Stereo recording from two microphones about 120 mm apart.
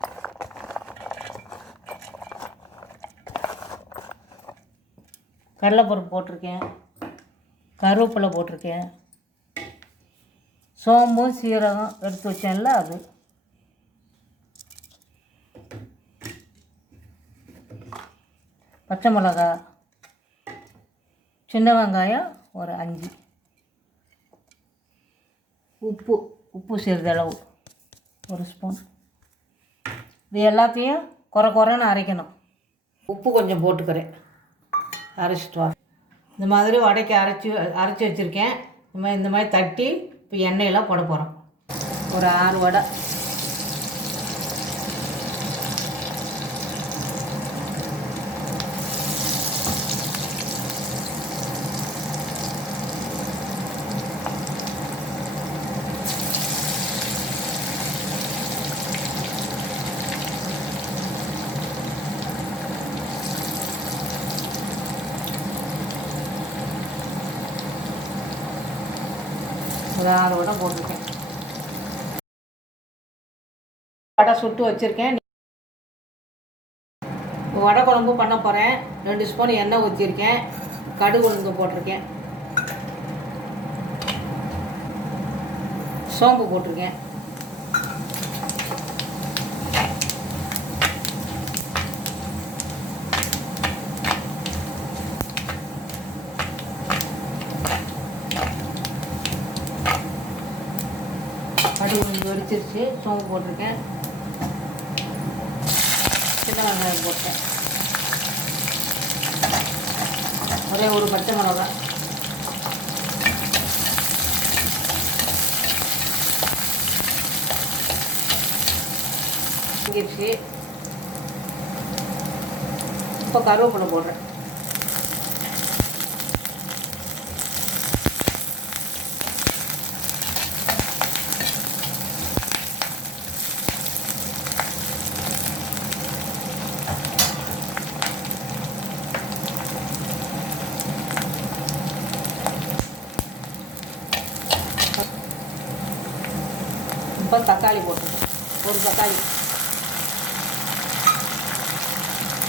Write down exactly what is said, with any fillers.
கடலைப்பருப்பு போட்டிருக்கேன், கருவேப்பிலை போட்டிருக்கேன், சோம்பும் சீரகம் எடுத்து வச்சேன்ல அது, பச்சை மிளகா, சின்ன வெங்காயம் ஒரு அஞ்சு, உப்பு உப்பு சிறிதளவு ஒரு ஸ்பூன். இது எல்லாத்தையும் குறை குறைன்னு அரைக்கணும். உப்பு கொஞ்சம் போட்டுக்கிறேன், அரைச்சிட்டு வா. இந்த மாதிரி வடைக்கு அரைச்சி அரைச்சி வச்சுருக்கேன். இந்த மாதிரி இந்த மாதிரி தட்டி இப்போ எண்ணெயெல்லாம் போட போகிறோம். ஒரு ஆறு வடை. ஒரு ஆறு வடை போட்டிருக்கேன். வடை சுட்டு வச்சுருக்கேன். வடை குழம்பு பண்ண போகிறேன். ரெண்டு ஸ்பூன் எண்ணெய் ஊற்றிருக்கேன், கடுகு உளுந்து போட்டிருக்கேன், சோம்பு போட்டிருக்கேன், கடுகு கொஞ்சம் வெடிச்சிருச்சு, சோம்பு போட்டிருக்கேன், சின்ன வெங்காயம் போட்டேன், ஒரே ஒரு பச்சை மிளகாய், இங்கிருச்சு. இப்போ கருவேப்பிலை போடுறேன். இப்போ தக்காளி போட்டுருக்கேன், ஒரு தக்காளி,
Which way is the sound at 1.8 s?
20° left (ahead or behind).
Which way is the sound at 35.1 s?
90° right.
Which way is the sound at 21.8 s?
25° left (ahead or behind).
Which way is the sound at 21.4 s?
20° left (ahead or behind).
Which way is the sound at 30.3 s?
15° left (ahead or behind).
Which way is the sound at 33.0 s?
90° right.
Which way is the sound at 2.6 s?
25° left (ahead or behind).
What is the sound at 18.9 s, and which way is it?
Speech, 20° left (ahead or behind).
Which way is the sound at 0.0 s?
5° left (ahead or behind).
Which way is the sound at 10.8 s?
20° left (ahead or behind).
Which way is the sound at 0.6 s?
5° left (ahead or behind).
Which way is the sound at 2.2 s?
10° left (ahead or behind).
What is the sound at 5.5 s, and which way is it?
Speech, 80° left.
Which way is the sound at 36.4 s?
55° right (ahead or behind).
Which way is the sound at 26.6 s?
Centre (ahead or behind).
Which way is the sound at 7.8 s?
65° left (ahead or behind).